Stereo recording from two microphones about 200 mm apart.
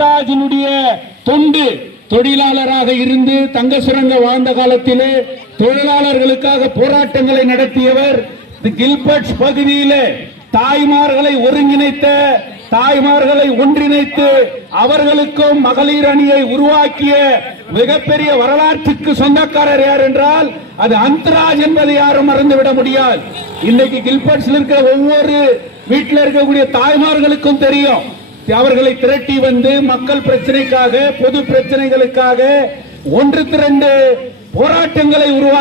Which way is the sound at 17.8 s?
60° right (ahead or behind).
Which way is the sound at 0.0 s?
25° right (ahead or behind).